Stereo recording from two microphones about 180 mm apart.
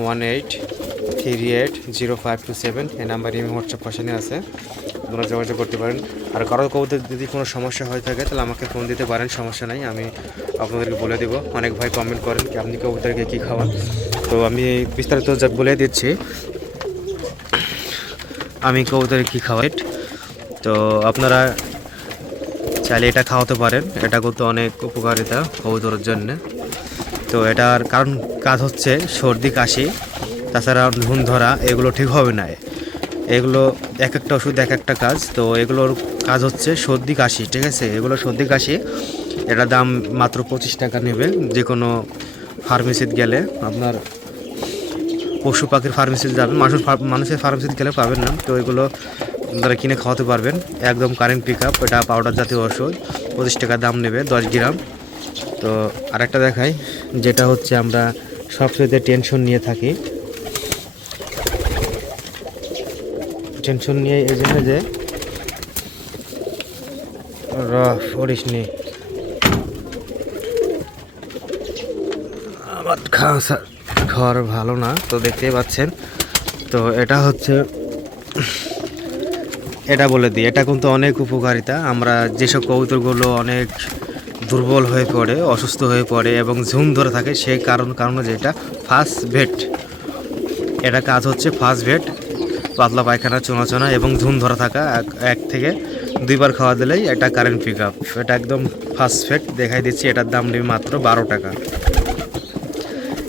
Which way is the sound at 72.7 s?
25° right (ahead or behind).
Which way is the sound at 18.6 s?
5° right (ahead or behind).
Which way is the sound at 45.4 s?
5° left (ahead or behind).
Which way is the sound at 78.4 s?
Centre (ahead or behind).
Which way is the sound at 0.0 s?
5° left (ahead or behind).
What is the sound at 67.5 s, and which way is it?
Speech, 25° right (ahead or behind).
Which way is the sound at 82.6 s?
Centre (ahead or behind).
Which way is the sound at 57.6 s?
40° left (ahead or behind).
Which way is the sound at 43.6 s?
25° left (ahead or behind).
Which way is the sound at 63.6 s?
35° left (ahead or behind).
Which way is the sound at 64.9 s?
55° right (ahead or behind).